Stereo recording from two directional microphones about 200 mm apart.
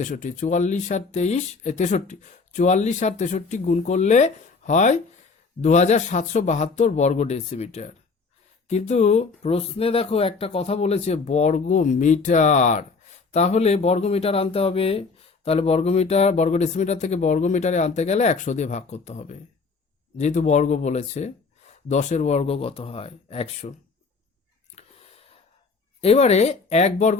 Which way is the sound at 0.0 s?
40° left (ahead or behind).